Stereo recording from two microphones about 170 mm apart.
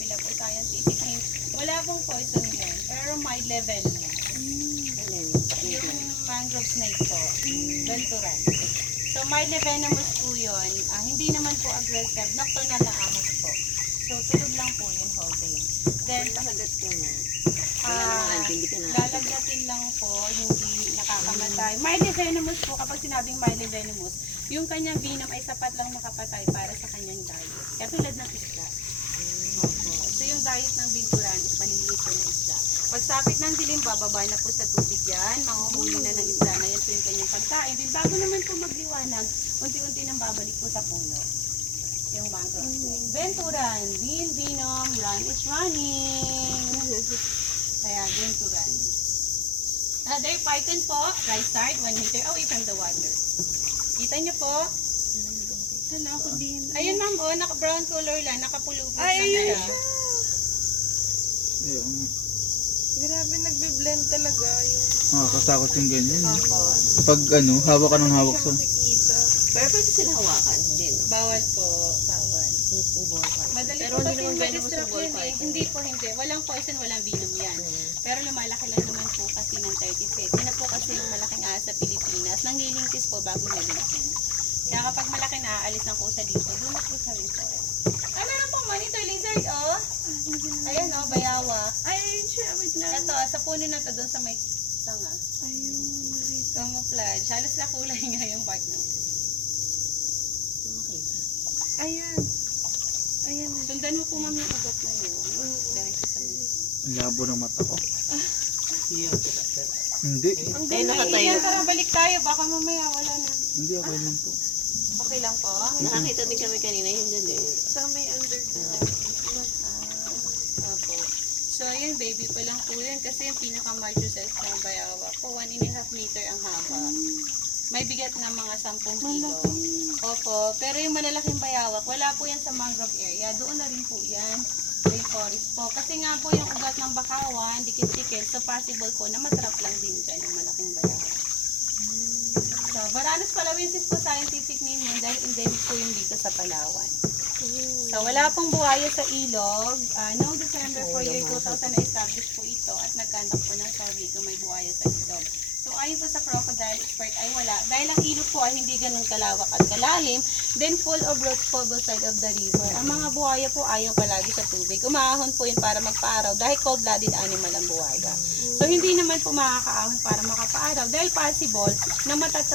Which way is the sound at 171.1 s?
5° right (ahead or behind).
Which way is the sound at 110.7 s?
40° right (ahead or behind).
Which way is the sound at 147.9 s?
5° right (ahead or behind).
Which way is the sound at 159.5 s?
5° left (ahead or behind).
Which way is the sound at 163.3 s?
5° right (ahead or behind).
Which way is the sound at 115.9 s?
35° right (ahead or behind).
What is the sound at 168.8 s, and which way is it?
Speech, 5° right (ahead or behind).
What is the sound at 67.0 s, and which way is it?
Cricket, 65° left (ahead or behind).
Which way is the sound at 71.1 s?
60° right (ahead or behind).